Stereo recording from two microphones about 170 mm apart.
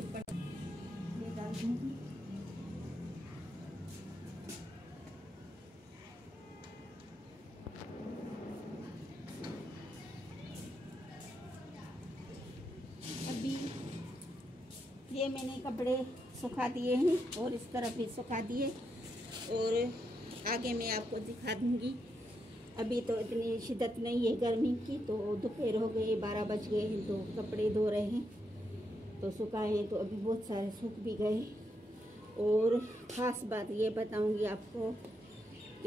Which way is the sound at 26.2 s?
25° right (ahead or behind).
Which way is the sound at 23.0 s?
20° right (ahead or behind).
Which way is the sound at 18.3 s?
55° right (ahead or behind).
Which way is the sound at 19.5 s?
70° right (ahead or behind).